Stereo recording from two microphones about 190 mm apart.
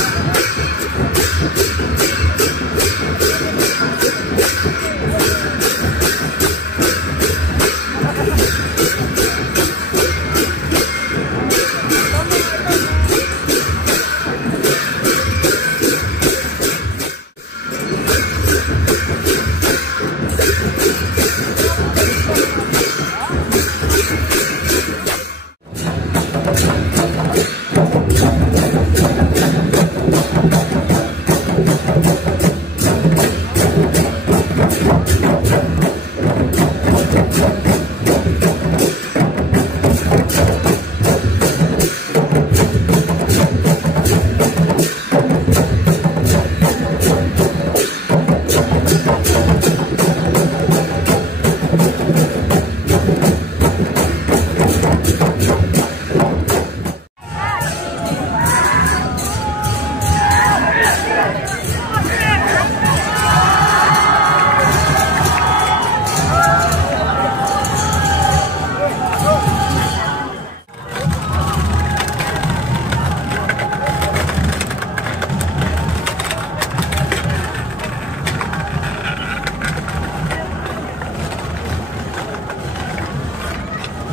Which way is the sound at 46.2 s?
60° right (ahead or behind).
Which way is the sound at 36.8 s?
55° right (ahead or behind).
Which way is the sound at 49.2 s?
60° right (ahead or behind).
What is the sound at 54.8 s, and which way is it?
Music, 55° right (ahead or behind).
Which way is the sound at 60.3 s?
60° right (ahead or behind).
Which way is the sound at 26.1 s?
60° right (ahead or behind).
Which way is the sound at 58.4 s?
60° right (ahead or behind).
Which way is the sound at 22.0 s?
65° left (ahead or behind).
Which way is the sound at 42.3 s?
60° right (ahead or behind).